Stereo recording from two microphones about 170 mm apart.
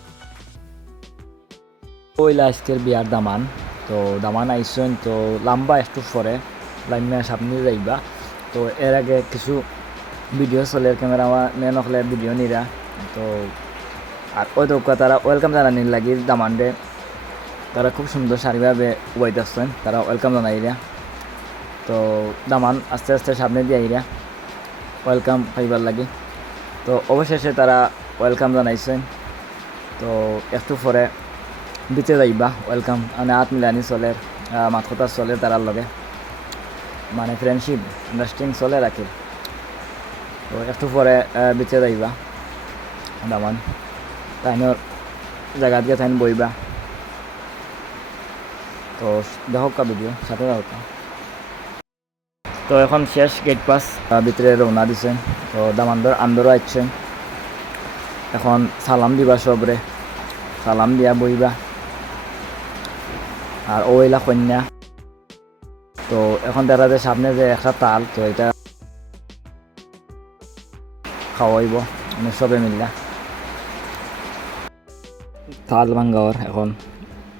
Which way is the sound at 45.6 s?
20° right (ahead or behind).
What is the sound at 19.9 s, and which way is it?
Speech, 25° right (ahead or behind).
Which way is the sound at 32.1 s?
20° right (ahead or behind).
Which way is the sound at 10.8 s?
20° right (ahead or behind).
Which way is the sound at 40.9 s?
20° right (ahead or behind).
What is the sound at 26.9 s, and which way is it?
Speech, 20° right (ahead or behind).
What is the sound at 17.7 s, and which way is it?
Speech, 25° right (ahead or behind).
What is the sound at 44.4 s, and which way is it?
Speech, 20° right (ahead or behind).